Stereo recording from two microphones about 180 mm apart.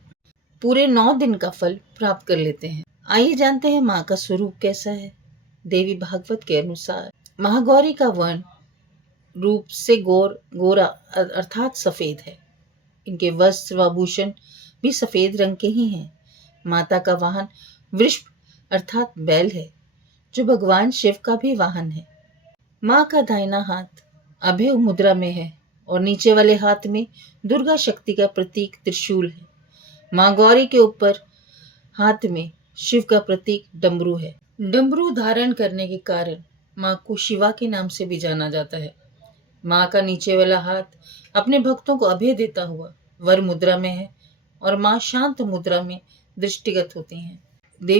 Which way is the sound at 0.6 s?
60° right (ahead or behind).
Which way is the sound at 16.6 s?
60° right (ahead or behind).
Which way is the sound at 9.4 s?
60° right (ahead or behind).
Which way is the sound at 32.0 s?
60° right (ahead or behind).